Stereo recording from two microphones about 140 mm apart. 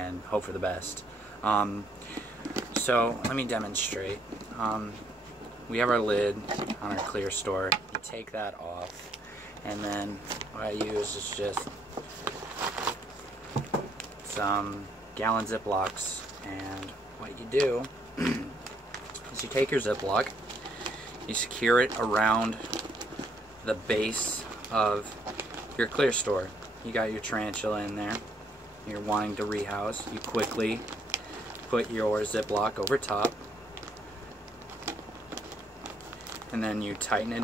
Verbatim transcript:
and hope for the best. Um, so let me demonstrate. Um, we have our lid on our clear store. You take that off, and then what I use is just some gallon Ziplocs, and what you do is you take your Ziploc, you secure it around the base of your clear store. You got your tarantula in there, you're wanting to rehouse, you quickly put your Ziploc over top, and then you tighten it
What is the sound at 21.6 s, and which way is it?
Speech, 5° left (ahead or behind).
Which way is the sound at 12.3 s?
15° right (ahead or behind).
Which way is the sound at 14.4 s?
20° left (ahead or behind).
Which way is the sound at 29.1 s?
5° left (ahead or behind).